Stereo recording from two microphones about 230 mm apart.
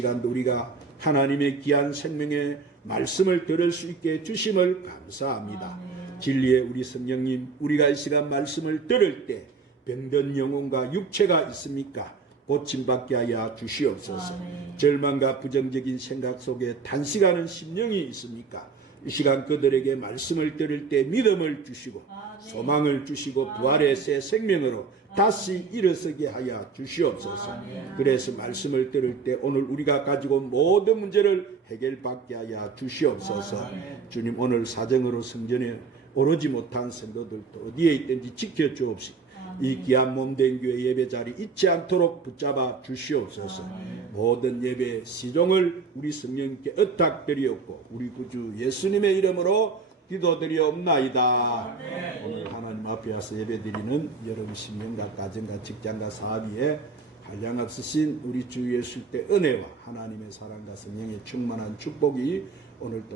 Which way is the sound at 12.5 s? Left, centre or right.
Left.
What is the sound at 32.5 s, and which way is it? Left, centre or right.
A man's voice, left.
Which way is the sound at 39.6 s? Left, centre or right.
Left.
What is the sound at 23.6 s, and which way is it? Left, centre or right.
A man's voice, left.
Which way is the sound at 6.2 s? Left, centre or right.
Left.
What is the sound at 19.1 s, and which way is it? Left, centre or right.
A man's voice, left.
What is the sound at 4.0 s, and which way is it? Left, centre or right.
A man's voice, left.